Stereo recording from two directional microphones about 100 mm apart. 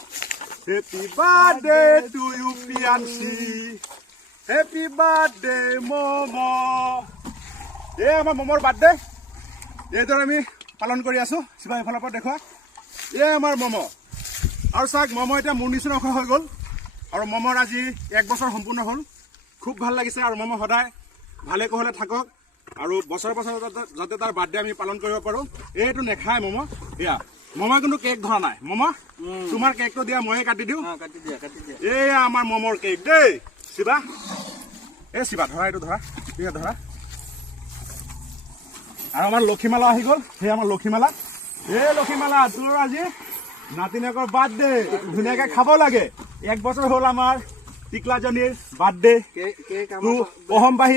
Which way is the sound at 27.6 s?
30° right (ahead or behind).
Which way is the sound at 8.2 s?
20° right (ahead or behind).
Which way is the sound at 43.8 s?
10° right (ahead or behind).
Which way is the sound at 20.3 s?
25° right (ahead or behind).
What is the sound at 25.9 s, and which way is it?
Speech, 40° right (ahead or behind).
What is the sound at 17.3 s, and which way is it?
A man's voice, 25° right (ahead or behind).